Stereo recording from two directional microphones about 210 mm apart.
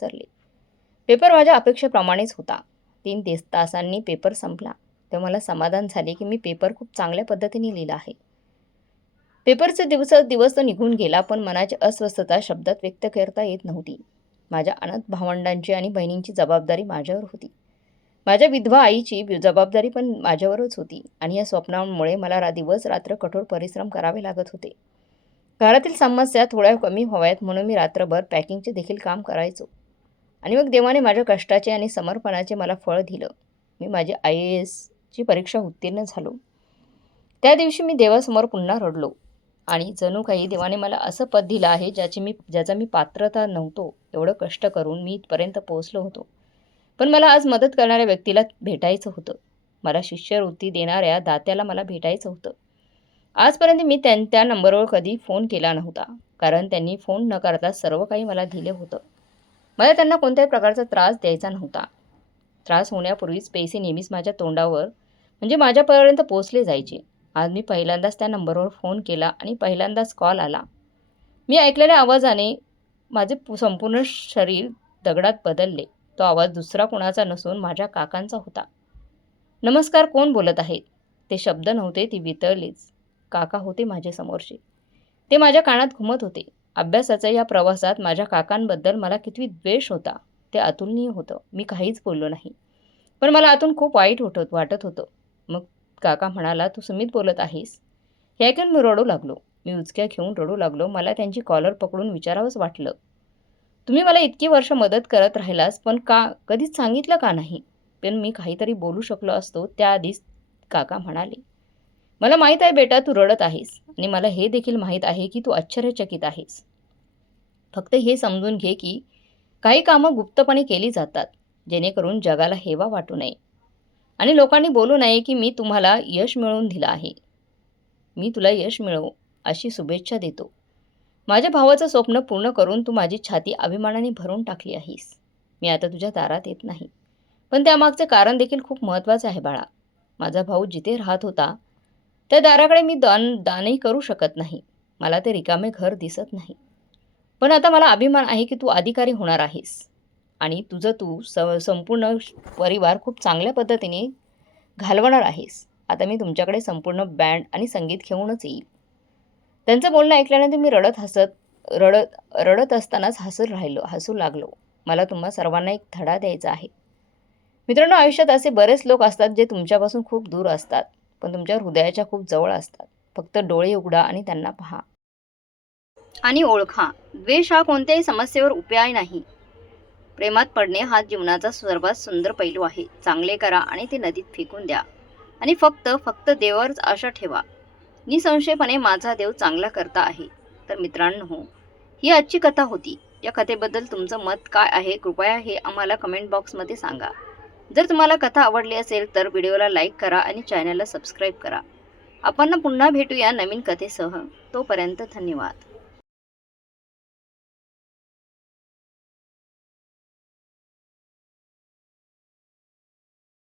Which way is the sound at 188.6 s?
Centre (ahead or behind).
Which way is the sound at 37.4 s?
5° left (ahead or behind).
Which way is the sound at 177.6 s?
20° left (ahead or behind).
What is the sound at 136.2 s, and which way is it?
Speech, 5° left (ahead or behind).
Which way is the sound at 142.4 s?
5° left (ahead or behind).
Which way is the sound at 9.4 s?
5° left (ahead or behind).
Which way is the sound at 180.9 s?
20° left (ahead or behind).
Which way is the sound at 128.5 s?
5° left (ahead or behind).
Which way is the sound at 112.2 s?
5° left (ahead or behind).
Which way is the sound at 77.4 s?
55° left (ahead or behind).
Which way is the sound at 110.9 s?
60° left (ahead or behind).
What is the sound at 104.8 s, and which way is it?
A woman's voice, 5° left (ahead or behind).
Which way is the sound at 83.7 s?
5° left (ahead or behind).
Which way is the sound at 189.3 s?
20° left (ahead or behind).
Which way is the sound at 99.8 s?
5° left (ahead or behind).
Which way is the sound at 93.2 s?
5° left (ahead or behind).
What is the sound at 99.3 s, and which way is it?
Speech, 60° left (ahead or behind).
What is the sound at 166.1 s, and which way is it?
Speech, 5° left (ahead or behind).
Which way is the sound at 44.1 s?
50° left (ahead or behind).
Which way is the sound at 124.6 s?
5° left (ahead or behind).